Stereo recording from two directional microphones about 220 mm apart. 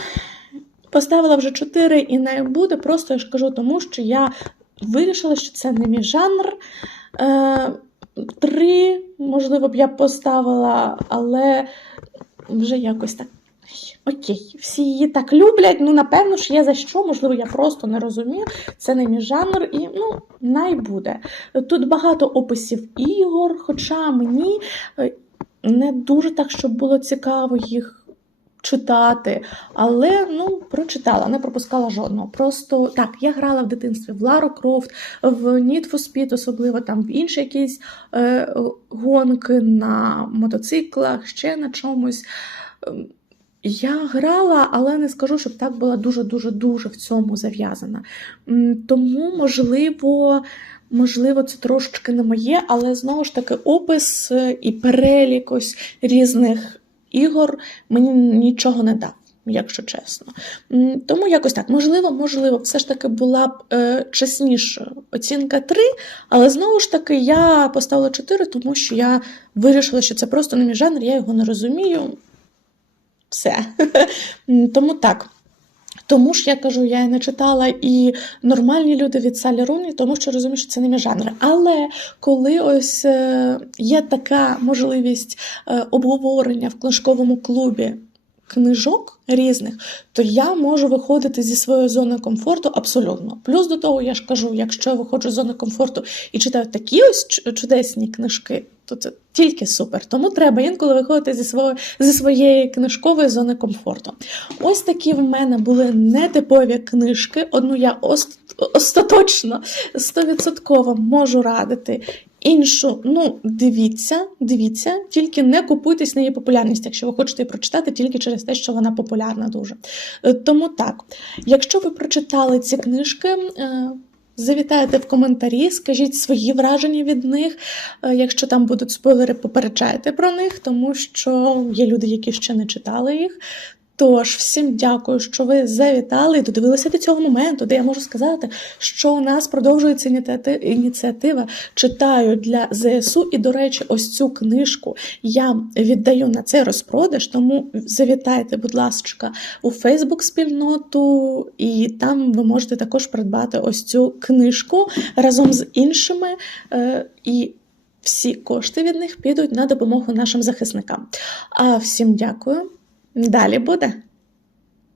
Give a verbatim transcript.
Поставила вже чотири і не буде, просто я ж кажу, тому що я вирішила, що це не мій жанр. Три, можливо, б я поставила, але вже якось так. Окей, всі її так люблять, ну, напевно ж, є за що, можливо, я просто не розумію, це не мій жанр, і, ну, най буде. Тут багато описів ігор, хоча мені не дуже так, щоб було цікаво їх читати, але, ну, прочитала, не пропускала жодного. Просто, так, я грала в дитинстві в Лару Крофт, в Need for Speed, особливо там в інші якісь е, гонки на мотоциклах, ще на чомусь. Я грала, але не скажу, щоб так була дуже-дуже-дуже в цьому зав'язана. Тому, можливо, можливо, це трошечки не моє, але, знову ж таки, опис і перелік ось різних ігор мені нічого не дав, якщо чесно. Тому якось так, можливо, можливо, все ж таки була б е, чесніша оцінка три, але знову ж таки я поставила чотири, тому що я вирішила, що це просто не мій жанр, я його не розумію. Все. Тому так. Тому ж, я кажу, я не читала і нормальні люди від Салі Руні, тому що розумію, що це не мій жанр. Але коли ось є така можливість обговорення в книжковому клубі книжок різних, то я можу виходити зі своєї зони комфорту абсолютно. Плюс до того, я ж кажу, якщо я виходжу з зони комфорту і читаю такі ось чудесні книжки, то це тільки супер. Тому треба інколи виходити зі своєї, зі своєї книжкової зони комфорту. Ось такі в мене були нетипові книжки. Одну я остаточно, сто відсотків можу радити. Іншу, ну, дивіться, дивіться, тільки не купуйтесь на її популярність, якщо ви хочете її прочитати тільки через те, що вона популярна дуже. Тому так, якщо ви прочитали ці книжки, завітайте в коментарі, скажіть свої враження від них. Якщо там будуть спойлери, попереджайте про них, тому що є люди, які ще не читали їх. Тож, всім дякую, що ви завітали і додивилися до цього моменту, де я можу сказати, що у нас продовжується ініціатива «Читаю для ЗСУ». І, до речі, ось цю книжку я віддаю на цей розпродаж, тому завітайте, будь ласка, у Фейсбук-спільноту, і там ви можете також придбати ось цю книжку разом з іншими. І всі кошти від них підуть на допомогу нашим захисникам. А всім дякую. Далі буде.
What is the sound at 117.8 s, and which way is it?
A woman's voice, 35° right (ahead or behind).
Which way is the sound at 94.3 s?
35° right (ahead or behind).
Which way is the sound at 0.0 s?
30° right (ahead or behind).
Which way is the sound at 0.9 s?
30° right (ahead or behind).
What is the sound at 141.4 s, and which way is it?
Speech, 35° right (ahead or behind).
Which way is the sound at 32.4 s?
45° right (ahead or behind).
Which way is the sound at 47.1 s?
45° right (ahead or behind).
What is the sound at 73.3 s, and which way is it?
Speech, 35° right (ahead or behind).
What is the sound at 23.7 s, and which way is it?
A woman's voice, 30° right (ahead or behind).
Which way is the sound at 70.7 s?
35° right (ahead or behind).